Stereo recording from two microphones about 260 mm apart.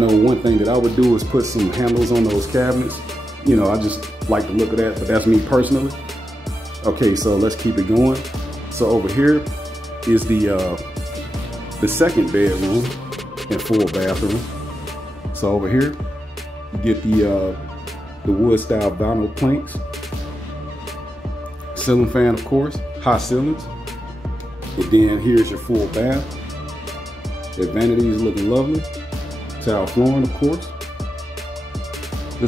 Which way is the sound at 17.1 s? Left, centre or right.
Centre.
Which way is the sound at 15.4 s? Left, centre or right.
Centre.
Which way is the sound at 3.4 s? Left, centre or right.
Centre.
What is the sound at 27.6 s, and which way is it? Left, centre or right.
Speech, centre.